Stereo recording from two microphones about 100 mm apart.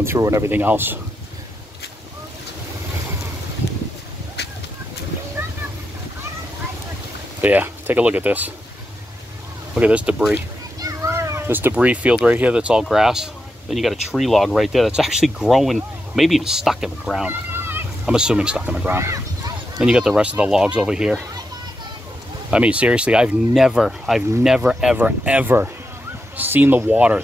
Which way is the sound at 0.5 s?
20° right (ahead or behind).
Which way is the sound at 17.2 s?
20° right (ahead or behind).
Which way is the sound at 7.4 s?
20° right (ahead or behind).